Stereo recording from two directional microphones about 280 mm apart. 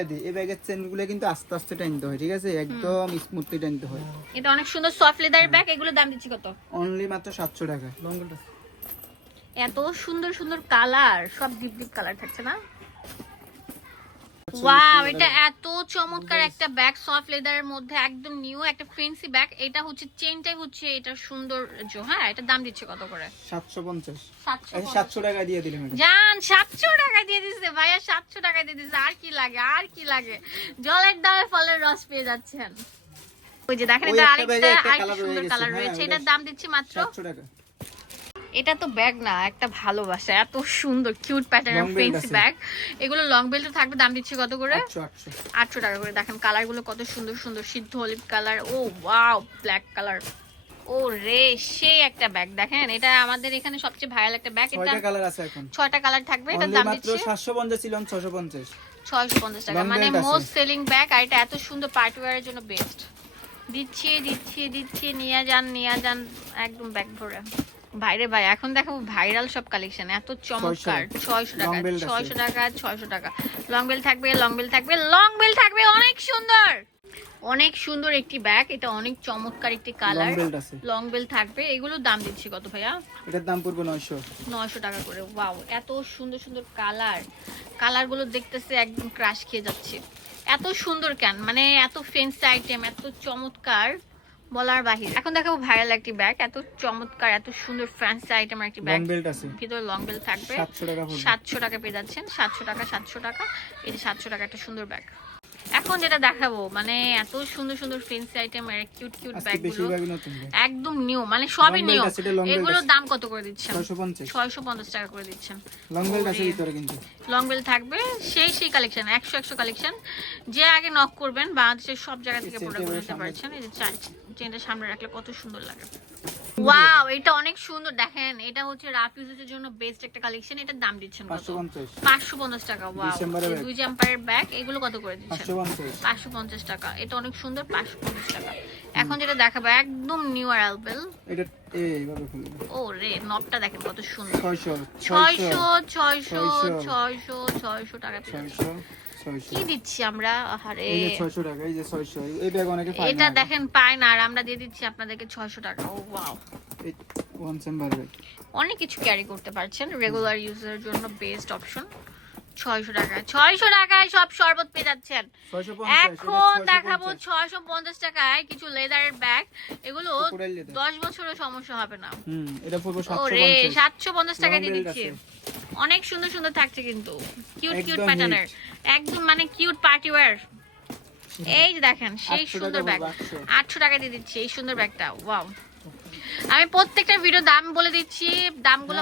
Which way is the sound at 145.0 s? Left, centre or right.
Centre.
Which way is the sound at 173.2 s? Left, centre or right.
Centre.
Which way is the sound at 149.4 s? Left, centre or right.
Centre.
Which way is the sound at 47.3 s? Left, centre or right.
Centre.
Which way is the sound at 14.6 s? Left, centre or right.
Centre.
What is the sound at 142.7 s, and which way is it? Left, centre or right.
A woman's voice, centre.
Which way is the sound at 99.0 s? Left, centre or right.
Right.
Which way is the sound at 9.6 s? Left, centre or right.
Centre.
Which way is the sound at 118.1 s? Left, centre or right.
Centre.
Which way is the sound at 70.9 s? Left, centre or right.
Centre.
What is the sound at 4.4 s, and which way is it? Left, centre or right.
Speech, centre.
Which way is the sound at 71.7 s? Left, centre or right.
Centre.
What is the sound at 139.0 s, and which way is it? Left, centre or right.
A woman's voice, centre.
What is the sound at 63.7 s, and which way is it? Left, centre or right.
A woman's voice, centre.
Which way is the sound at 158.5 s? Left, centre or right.
Centre.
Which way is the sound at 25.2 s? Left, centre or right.
Right.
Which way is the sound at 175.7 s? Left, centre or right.
Centre.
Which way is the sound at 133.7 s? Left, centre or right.
Centre.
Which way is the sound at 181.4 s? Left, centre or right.
Centre.